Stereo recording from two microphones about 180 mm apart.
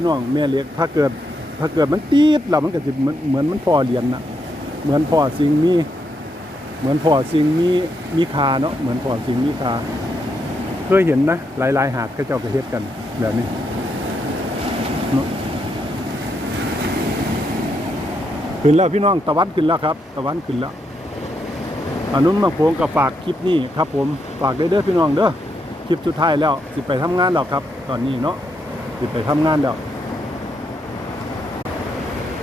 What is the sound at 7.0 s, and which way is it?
Speech, 25° right (ahead or behind).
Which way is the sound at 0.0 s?
25° right (ahead or behind).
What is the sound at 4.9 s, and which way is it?
Speech, 25° right (ahead or behind).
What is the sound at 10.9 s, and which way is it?
Speech, 10° right (ahead or behind).